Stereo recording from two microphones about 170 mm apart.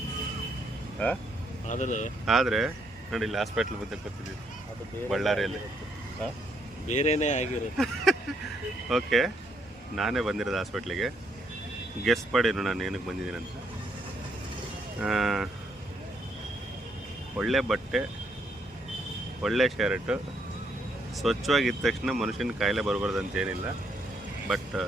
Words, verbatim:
ಆದರೆ ನೋಡಿ ಇಲ್ಲಿ ಹಾಸ್ಪಿಟ್ಲ್ ಬಂದು ಕೂತಿದ್ದೀವಿ ಬಳ್ಳಾರಿಯಲ್ಲಿ. ಬೇರೆನೇ ಆಗಿರುತ್ತೆ. ಓಕೆ, ನಾನೇ ಬಂದಿರೋದು ಹಾಸ್ಪಿಟ್ಲಿಗೆ. ಗೆಸ್ ಪಡೇನು ನಾನು ಏನಕ್ಕೆ ಬಂದಿದ್ದೀನಿ ಅಂತ. ಒಳ್ಳೆ ಬಟ್ಟೆ, ಒಳ್ಳೆ ಶರ್ಟು, ಸ್ವಚ್ಛವಾಗಿದ್ದ ತಕ್ಷಣ ಮನುಷ್ಯನ ಕಾಯಿಲೆ ಬರಬಾರ್ದು ಅಂತೇನಿಲ್ಲ. ಬಟ್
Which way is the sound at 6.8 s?
40° left (ahead or behind).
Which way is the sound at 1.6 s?
50° left (ahead or behind).